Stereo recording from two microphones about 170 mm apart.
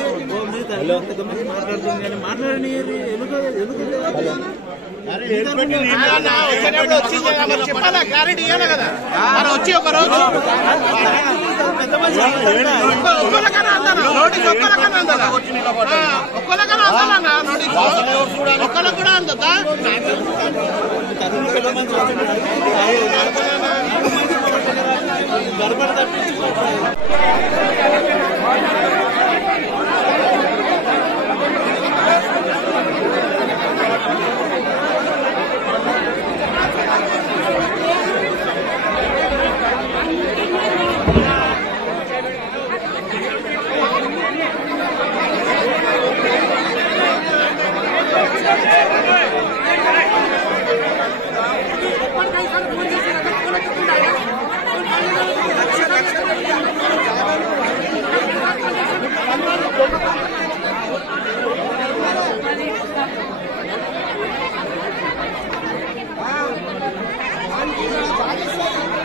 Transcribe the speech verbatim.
మాట్లాడని చెప్పాలా క్లారిటీ ఇవ్వాలి కదా వచ్చి ఒక రోజు ఒక్కలకన్నా ఒక్కలకు కూడా అందదా గడపడ తప్పించి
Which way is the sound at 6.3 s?
25° left (ahead or behind).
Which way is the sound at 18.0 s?
35° left (ahead or behind).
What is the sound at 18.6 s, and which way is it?
Speech, 5° right (ahead or behind).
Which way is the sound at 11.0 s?
40° left (ahead or behind).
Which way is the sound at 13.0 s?
10° left (ahead or behind).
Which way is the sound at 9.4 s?
Centre (ahead or behind).